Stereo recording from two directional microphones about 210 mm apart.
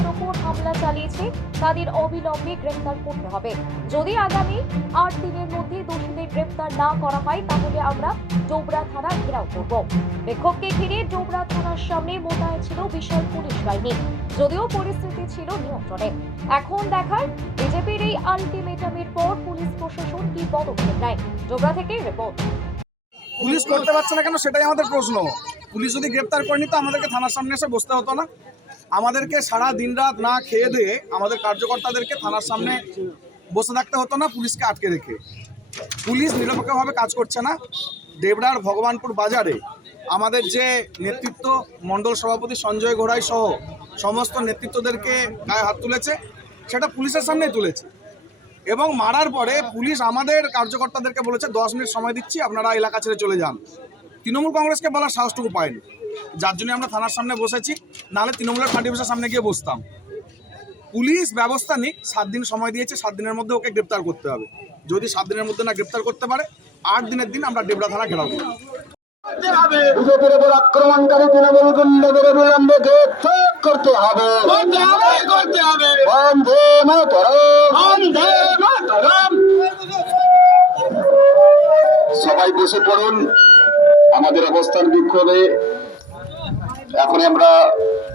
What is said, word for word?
প্রখর হামলা চালিয়েছে তাদের অবিলম্বে গ্রেফতার করতে হবে। যদি আগামী আট দিনের মধ্যে দোষীদের গ্রেফতার না করা হয় তাহলে আমরা ডোবরা থানা ঘেরাও করব। বিক্ষোভকে ঘিরে ডোবরা থানার সামনে মোতায়েন ছিল বিশাল পুলিশ বাহিনী, যদিও পরিস্থিতি ছিল নিয়ন্ত্রণে। এখন দেখার বিজেপির এই আলটিমেটামের পর পুলিশ প্রশাসন কি পদক্ষেপ নেয়। ডোবরা থেকে রিপোর্ট। পুলিশ করতে পারছে না কেন সেটাই আমাদের প্রশ্ন। পুলিশ যদি গ্রেপ্তার করেনি তো আমাদেরকে থানার সামনে এসে বসতে হতো না। আমাদেরকে সারা দিন রাত না খেয়ে দিয়ে আমাদের কার্যকর্তাদেরকে থানার সামনে বসে থাকতে হতো না পুলিশকে আটকে রেখে। পুলিশ নিরপেক্ষভাবে কাজ করছে না। ডেবরার ভগবানপুর বাজারে আমাদের যে নেতৃত্ব মণ্ডল সভাপতি সঞ্জয় ঘোড়াই সহ সমস্ত নেতৃত্বদেরকে গায়ে হাত তুলেছে, সেটা পুলিশের সামনেই তুলেছে এবং মারার পরে পুলিশ আমাদের কার্যকর্তাদেরকে বলেছে দশ মিনিট সময় দিচ্ছি, আপনারা এলাকা ছেড়ে চলে যান। তৃণমূল কংগ্রেসকে বলার সাহসটুকু পায়নি, যার জন্য আমরা থানার সামনে বসেছি, নাহলে তৃণমূলের পার্টি অফিসের সামনে গিয়ে বসতাম। পুলিশ ব্যবস্থা নিক, সাত দিন সময় দিয়েছে, সাত দিনের মধ্যে ওকে গ্রেপ্তার করতে হবে। যদি সাত দিনের মধ্যে না গ্রেপ্তার করতে পারে আট দিনের দিন আমরা ডেবরা থানা ঘেরাও করব। বিজেপির উপর আক্রমণকারী তৃণমূল গুন্ডাদের বিলম্বে গ্রেফতার করতে হবে, করতে হবে। বন্দে মাতরম, বন্দে মাতরম। সবাই বসে পড়ুন। আমাদের অবস্থান বিক্ষোভে এখন আমরা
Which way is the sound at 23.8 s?
15° right (ahead or behind).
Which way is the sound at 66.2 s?
15° right (ahead or behind).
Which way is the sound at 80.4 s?
35° right (ahead or behind).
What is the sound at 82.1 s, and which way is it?
Speech, 40° right (ahead or behind).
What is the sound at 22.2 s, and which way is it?
Speech, centre (ahead or behind).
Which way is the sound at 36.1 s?
15° right (ahead or behind).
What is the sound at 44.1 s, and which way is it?
A man's voice, 15° right (ahead or behind).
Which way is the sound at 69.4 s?
35° right (ahead or behind).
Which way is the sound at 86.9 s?
40° right (ahead or behind).